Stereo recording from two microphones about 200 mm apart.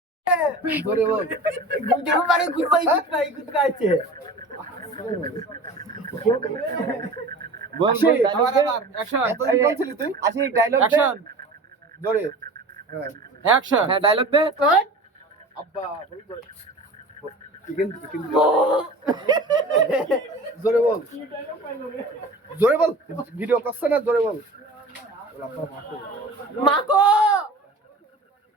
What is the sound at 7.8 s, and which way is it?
A man's voice, 20° right (ahead or behind).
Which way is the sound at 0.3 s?
5° right (ahead or behind).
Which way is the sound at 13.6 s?
25° right (ahead or behind).